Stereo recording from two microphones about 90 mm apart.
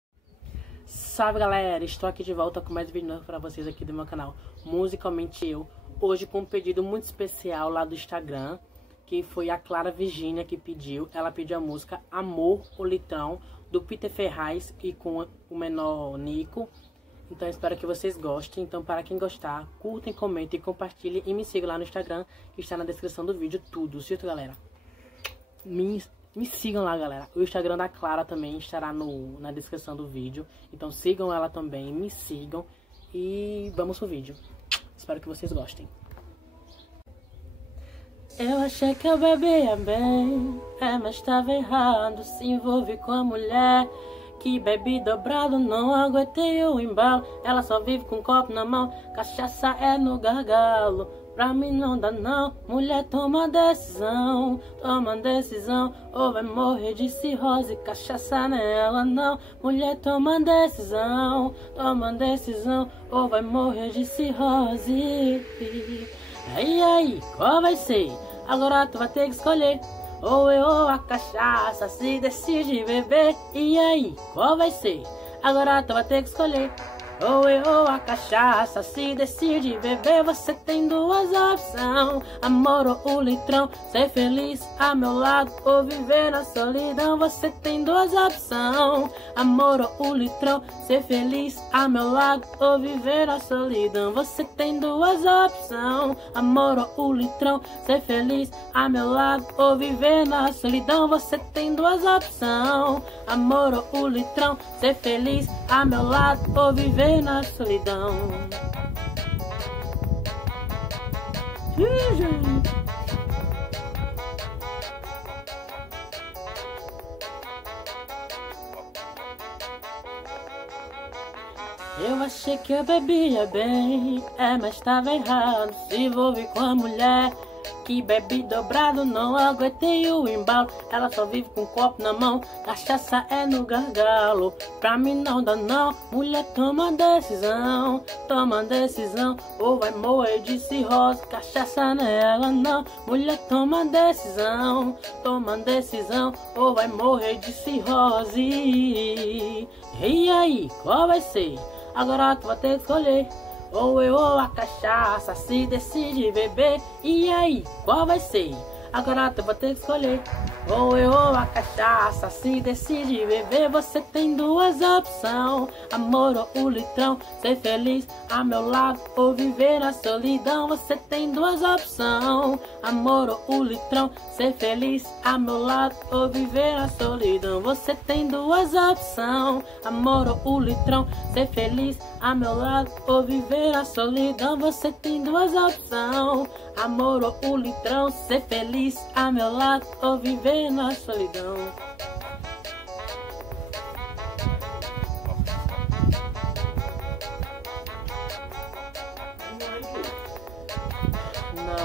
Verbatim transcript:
Salve galera, estou aqui de volta com mais vídeo novo para vocês aqui do meu canal Musicalmente Eu. Hoje com um pedido muito especial lá do Instagram, que foi a Clara Virgínia que pediu. Ela pediu a música Amor ou Litrão, do Peter Ferraz e com o menor Nico. Então espero que vocês gostem. Então para quem gostar, curtem, comentem, compartilhem e me sigam lá no Instagram, que está na descrição do vídeo tudo, certo galera? Me, me sigam lá galera. O Instagram da Clara também estará no, na descrição do vídeo. Então sigam ela também, me sigam e vamos pro vídeo. Espero que vocês gostem. Eu achei que eu bebia bem, é, mas estava errado. Se envolve com a mulher que bebe dobrado, não aguentei o embalo. Ela só vive com um copo na mão, cachaça é no gargalo. Pra mim não dá não, mulher toma decisão, toma decisão, ou vai morrer de cirrose, cachaça nela não. Mulher toma decisão, toma decisão, ou vai morrer de cirrose. Aí, aí, qual vai ser? Agora tu vai ter que escolher, ou eu ou a cachaça, se decide beber. E aí, qual vai ser? Agora tu vai ter que escolher, ou eu ou a cachaça, se decide beber. Você tem duas opções, amor ou o litrão, ser feliz ao meu lado ou viver na solidão. Você tem duas opções, amor ou o litrão, ser feliz ao meu lado ou viver na solidão. Você tem duas opções, amor ou o litrão, ser feliz ao meu lado ou viver na solidão. Você tem duas opções, amor ou o litrão, ser feliz ao meu lado ou viver na solidão. Eu achei que eu bebia bem, é, mas estava errado. Se envolve com a mulher que bebe dobrado, não aguentei o embalo. Ela só vive com um copo na mão, cachaça é no gargalo. Pra mim não dá não, mulher toma decisão, toma decisão, ou vai morrer de cirrose, cachaça nela não. Mulher toma decisão, toma decisão, ou vai morrer de cirrose. E aí, qual vai ser? Agora tu vai ter que escolher, ou eu ou a cachaça, se decide beber. E aí, qual vai ser? Agora tu vai ter que escolher, ou eu ou a cachaça, se decide beber. Você tem duas opções, amor ou o litrão, ser feliz ao meu lado ou viver na solidão. Você tem duas opções, amor ou o litrão, ser feliz ao meu lado ou viver na solidão. Você tem duas opções, amor ou o litrão, ser feliz ao meu lado ou viver na solidão. Você tem duas opções, amor ou o litrão, ser feliz ao meu lado ou viver na solidão.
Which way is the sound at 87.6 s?
Centre (ahead or behind).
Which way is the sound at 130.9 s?
15° left (ahead or behind).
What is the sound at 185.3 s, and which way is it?
Music, 15° left (ahead or behind).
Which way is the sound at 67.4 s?
10° left (ahead or behind).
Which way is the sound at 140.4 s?
Centre (ahead or behind).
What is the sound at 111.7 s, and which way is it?
Speech, centre (ahead or behind).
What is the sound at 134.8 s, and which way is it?
Speech, centre (ahead or behind).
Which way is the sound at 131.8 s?
Centre (ahead or behind).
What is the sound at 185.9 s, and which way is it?
Music, 5° left (ahead or behind).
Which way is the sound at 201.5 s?
Centre (ahead or behind).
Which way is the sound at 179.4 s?
Centre (ahead or behind).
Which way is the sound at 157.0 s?
5° left (ahead or behind).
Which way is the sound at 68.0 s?
Centre (ahead or behind).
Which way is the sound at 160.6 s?
Centre (ahead or behind).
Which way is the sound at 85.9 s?
35° left (ahead or behind).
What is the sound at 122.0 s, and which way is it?
Speech, centre (ahead or behind).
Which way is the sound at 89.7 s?
Centre (ahead or behind).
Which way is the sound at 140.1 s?
15° left (ahead or behind).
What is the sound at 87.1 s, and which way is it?
Speech, 15° left (ahead or behind).